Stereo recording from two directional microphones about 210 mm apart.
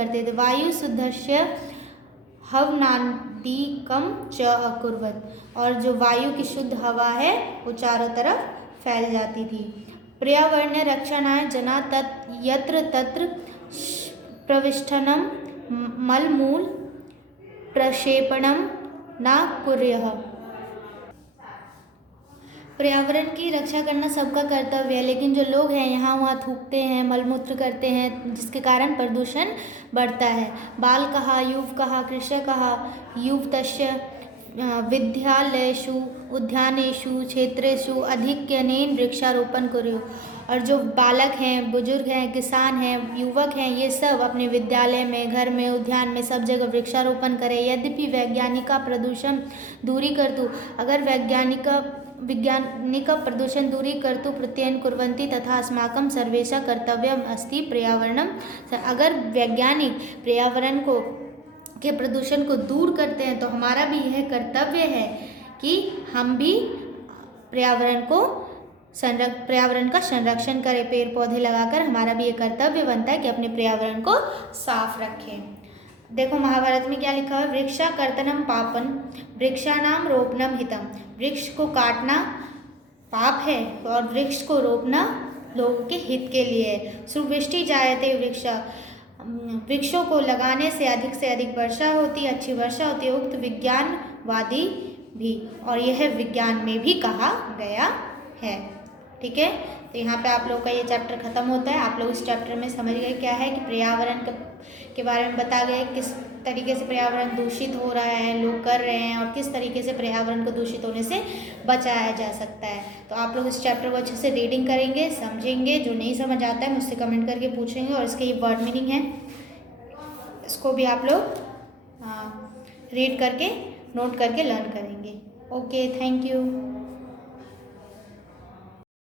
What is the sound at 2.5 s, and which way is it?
A woman's voice, 30° right (ahead or behind).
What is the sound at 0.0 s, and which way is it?
A woman's voice, 35° right (ahead or behind).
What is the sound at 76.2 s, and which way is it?
A woman's voice, 35° right (ahead or behind).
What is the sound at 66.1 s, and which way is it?
A woman's voice, 45° right (ahead or behind).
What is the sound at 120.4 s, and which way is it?
A woman's voice, 35° right (ahead or behind).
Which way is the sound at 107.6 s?
35° right (ahead or behind).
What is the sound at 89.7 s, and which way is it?
A woman's voice, 35° right (ahead or behind).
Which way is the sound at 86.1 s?
35° right (ahead or behind).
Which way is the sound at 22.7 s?
35° right (ahead or behind).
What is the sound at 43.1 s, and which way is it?
A woman's voice, 35° right (ahead or behind).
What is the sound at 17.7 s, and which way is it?
A woman's voice, 40° right (ahead or behind).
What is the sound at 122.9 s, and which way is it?
A woman's voice, 35° right (ahead or behind).